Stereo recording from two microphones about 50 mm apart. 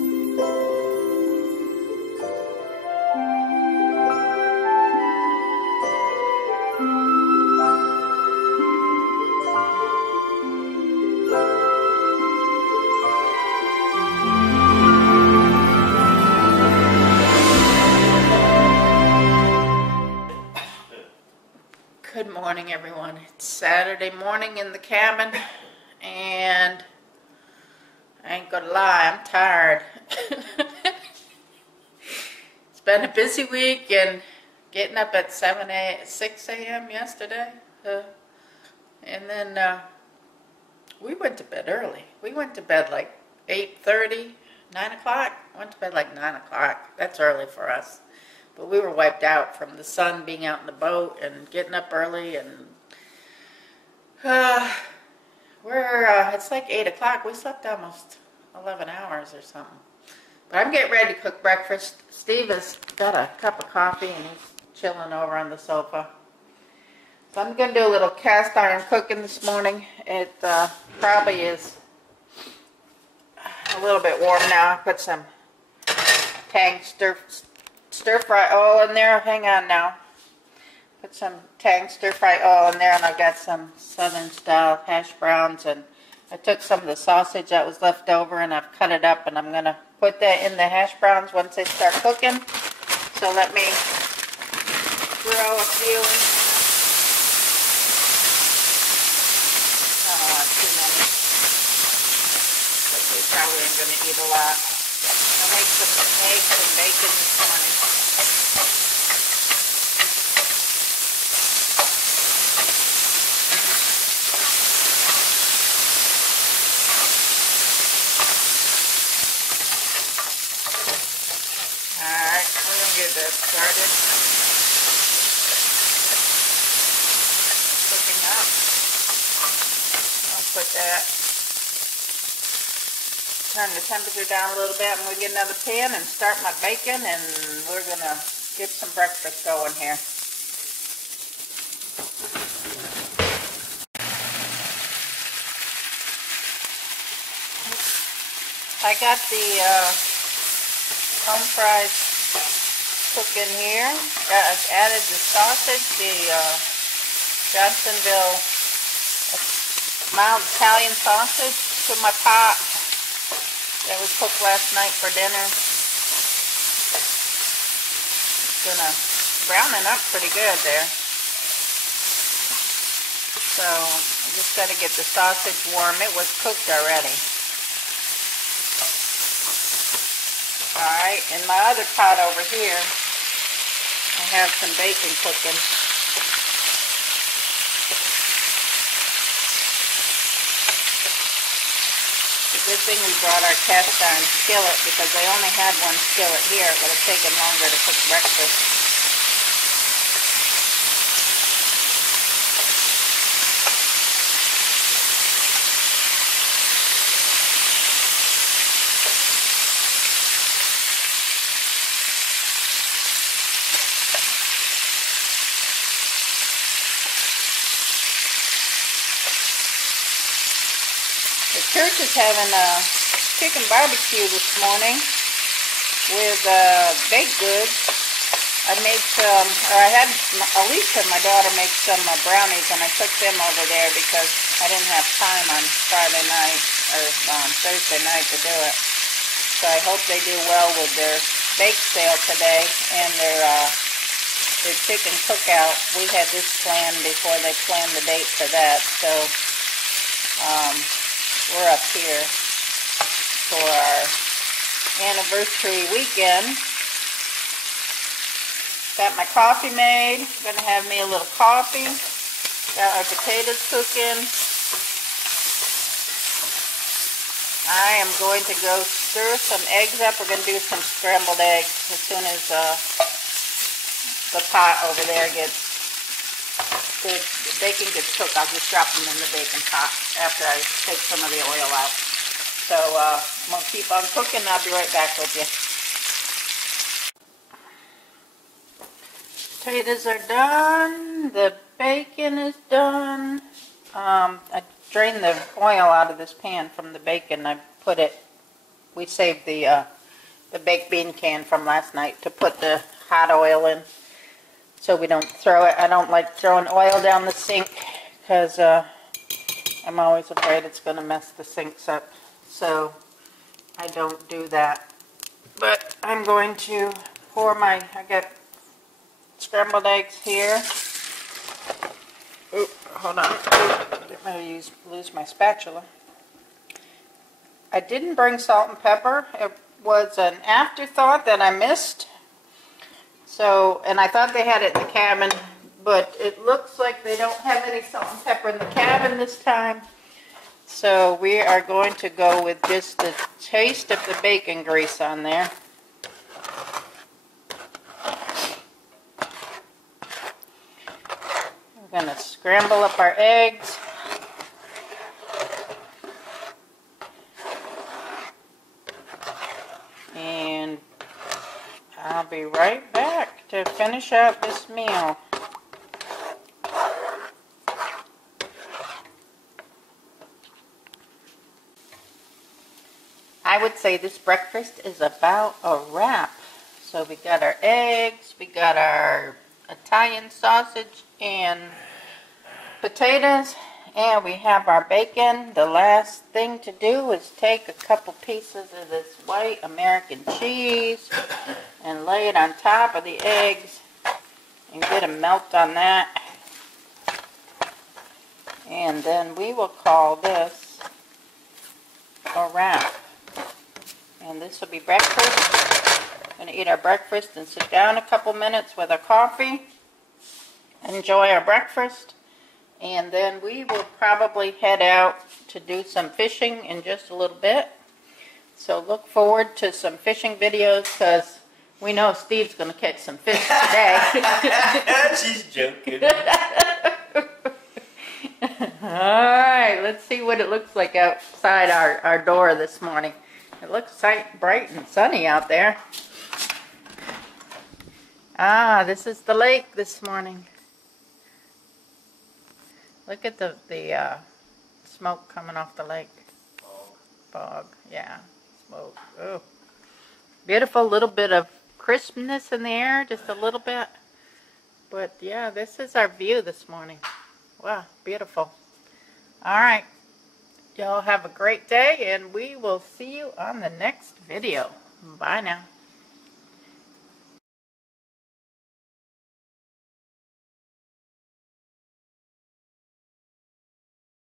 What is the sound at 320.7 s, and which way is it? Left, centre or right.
Stir, centre.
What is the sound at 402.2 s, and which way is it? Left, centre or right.
Stir, centre.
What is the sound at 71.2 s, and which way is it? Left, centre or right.
A woman's voice, left.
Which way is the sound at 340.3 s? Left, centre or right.
Centre.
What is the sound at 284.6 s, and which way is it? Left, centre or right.
Frying, centre.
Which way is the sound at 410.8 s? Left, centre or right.
Centre.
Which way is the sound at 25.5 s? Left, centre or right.
Centre.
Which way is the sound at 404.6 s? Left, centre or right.
Centre.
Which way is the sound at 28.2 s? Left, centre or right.
Centre.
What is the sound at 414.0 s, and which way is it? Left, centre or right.
Speech, left.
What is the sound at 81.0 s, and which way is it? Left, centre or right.
Speech, centre.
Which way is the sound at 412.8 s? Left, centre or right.
Left.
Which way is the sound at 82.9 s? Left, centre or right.
Centre.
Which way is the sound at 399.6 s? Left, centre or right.
Centre.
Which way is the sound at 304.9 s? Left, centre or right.
Centre.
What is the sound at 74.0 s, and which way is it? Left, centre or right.
Speech, centre.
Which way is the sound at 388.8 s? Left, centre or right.
Right.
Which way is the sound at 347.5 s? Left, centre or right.
Right.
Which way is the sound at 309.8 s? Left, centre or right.
Centre.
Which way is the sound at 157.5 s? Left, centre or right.
Centre.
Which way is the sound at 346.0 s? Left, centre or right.
Centre.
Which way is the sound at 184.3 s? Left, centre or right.
Centre.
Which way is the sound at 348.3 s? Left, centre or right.
Centre.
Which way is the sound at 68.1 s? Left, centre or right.
Centre.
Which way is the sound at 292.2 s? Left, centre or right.
Centre.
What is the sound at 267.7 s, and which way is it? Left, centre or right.
Speech, centre.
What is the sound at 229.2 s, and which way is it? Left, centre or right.
Frying, centre.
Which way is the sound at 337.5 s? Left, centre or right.
Right.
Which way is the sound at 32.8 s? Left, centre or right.
Centre.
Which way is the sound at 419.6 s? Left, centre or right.
Centre.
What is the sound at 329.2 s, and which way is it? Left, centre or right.
Speech, centre.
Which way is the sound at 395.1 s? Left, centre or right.
Centre.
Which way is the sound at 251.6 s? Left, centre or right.
Centre.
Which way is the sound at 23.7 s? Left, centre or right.
Centre.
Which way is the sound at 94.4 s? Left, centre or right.
Right.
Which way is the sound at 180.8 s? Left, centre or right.
Centre.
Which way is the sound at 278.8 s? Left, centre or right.
Centre.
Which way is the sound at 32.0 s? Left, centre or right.
Centre.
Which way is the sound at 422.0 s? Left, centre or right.
Centre.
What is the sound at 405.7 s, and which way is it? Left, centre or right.
Speech, centre.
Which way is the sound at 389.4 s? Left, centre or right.
Centre.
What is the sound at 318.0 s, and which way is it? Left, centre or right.
Speech, left.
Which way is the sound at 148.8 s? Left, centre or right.
Centre.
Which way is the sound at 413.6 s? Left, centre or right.
Left.